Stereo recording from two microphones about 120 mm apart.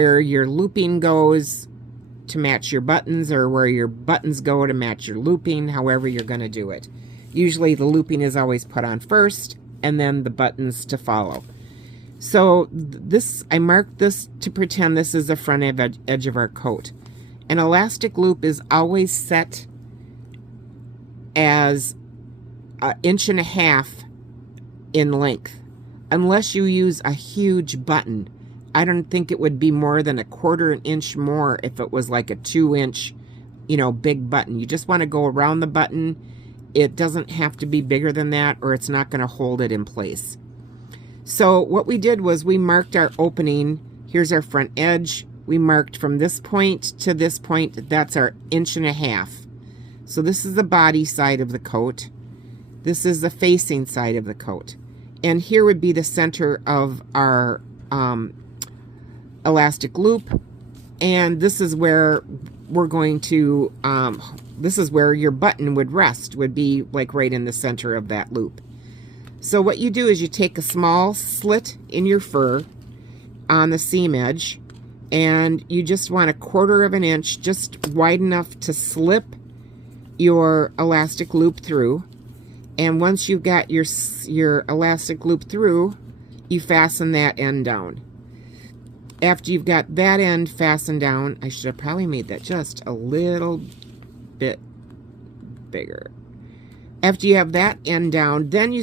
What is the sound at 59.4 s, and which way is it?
Speech, 40° right (ahead or behind).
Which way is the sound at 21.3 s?
45° right (ahead or behind).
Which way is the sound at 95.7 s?
40° right (ahead or behind).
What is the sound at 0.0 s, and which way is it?
Speech, 40° right (ahead or behind).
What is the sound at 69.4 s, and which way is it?
Speech, 35° right (ahead or behind).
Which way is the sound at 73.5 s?
40° right (ahead or behind).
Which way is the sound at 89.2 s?
40° right (ahead or behind).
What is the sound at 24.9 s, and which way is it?
Speech, 45° right (ahead or behind).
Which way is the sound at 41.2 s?
40° right (ahead or behind).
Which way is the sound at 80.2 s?
35° right (ahead or behind).